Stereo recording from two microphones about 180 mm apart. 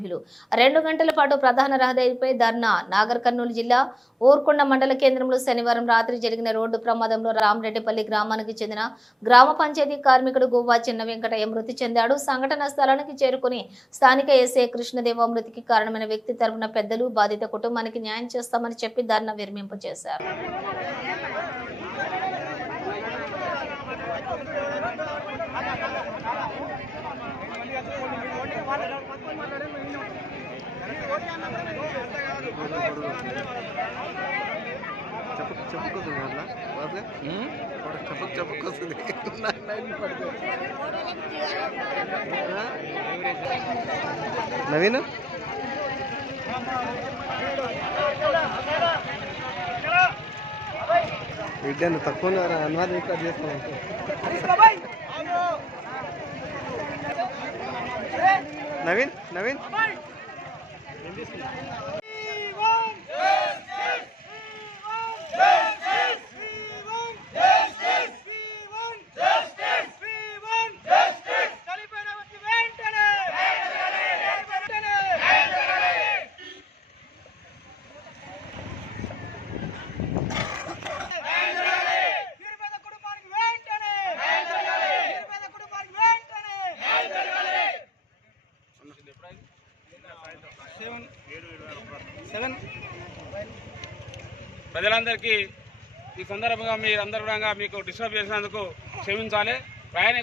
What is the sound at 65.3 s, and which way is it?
Battle cry, centre (ahead or behind).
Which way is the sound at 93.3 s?
20° left (ahead or behind).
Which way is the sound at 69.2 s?
Centre (ahead or behind).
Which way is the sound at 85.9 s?
20° left (ahead or behind).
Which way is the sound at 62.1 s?
10° left (ahead or behind).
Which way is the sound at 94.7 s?
Centre (ahead or behind).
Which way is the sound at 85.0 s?
35° left (ahead or behind).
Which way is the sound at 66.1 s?
15° left (ahead or behind).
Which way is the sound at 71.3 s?
Centre (ahead or behind).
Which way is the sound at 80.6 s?
5° right (ahead or behind).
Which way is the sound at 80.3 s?
20° right (ahead or behind).